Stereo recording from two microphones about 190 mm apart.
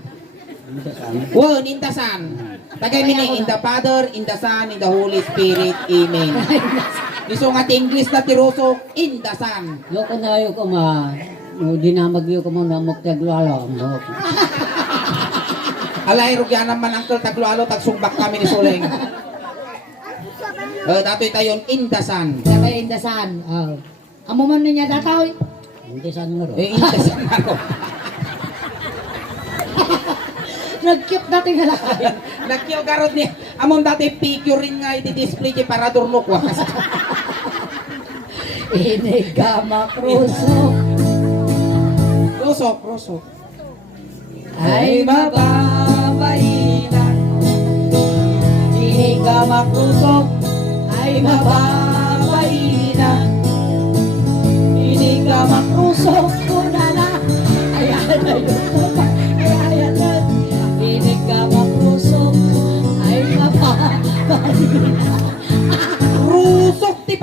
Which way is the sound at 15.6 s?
35° right (ahead or behind).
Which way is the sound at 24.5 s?
35° right (ahead or behind).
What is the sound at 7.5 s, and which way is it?
A man's voice, 35° right (ahead or behind).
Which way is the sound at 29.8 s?
35° right (ahead or behind).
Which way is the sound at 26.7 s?
35° right (ahead or behind).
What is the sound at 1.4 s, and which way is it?
A man's voice, 35° right (ahead or behind).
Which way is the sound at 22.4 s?
35° right (ahead or behind).